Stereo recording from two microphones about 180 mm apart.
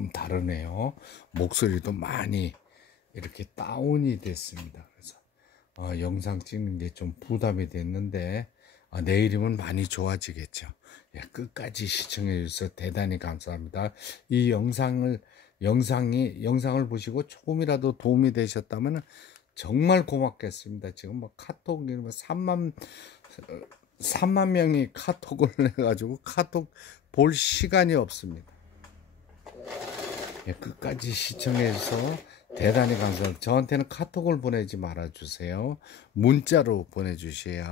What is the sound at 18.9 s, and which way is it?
Speech, 70° left (ahead or behind).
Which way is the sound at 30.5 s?
65° left (ahead or behind).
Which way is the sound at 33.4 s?
70° left (ahead or behind).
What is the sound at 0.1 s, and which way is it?
Speech, 60° left (ahead or behind).